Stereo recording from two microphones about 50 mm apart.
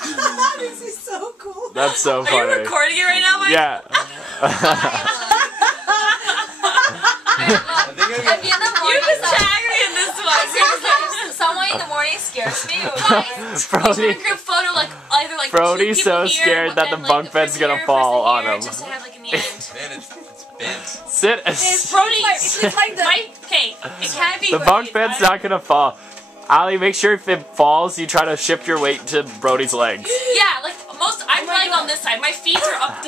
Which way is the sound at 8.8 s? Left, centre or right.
Centre.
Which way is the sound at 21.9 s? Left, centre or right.
Centre.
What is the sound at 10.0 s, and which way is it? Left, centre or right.
Chatter, centre.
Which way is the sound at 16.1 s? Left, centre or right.
Centre.